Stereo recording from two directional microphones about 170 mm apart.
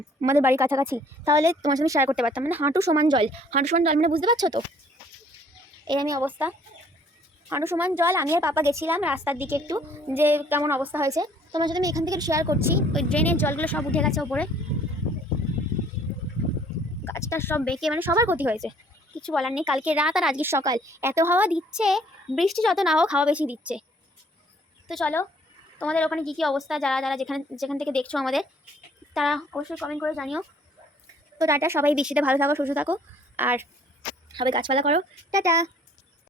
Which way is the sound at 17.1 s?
15° left (ahead or behind).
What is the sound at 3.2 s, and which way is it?
Speech, 40° right (ahead or behind).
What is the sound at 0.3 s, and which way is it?
A woman's voice, 15° right (ahead or behind).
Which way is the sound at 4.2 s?
25° right (ahead or behind).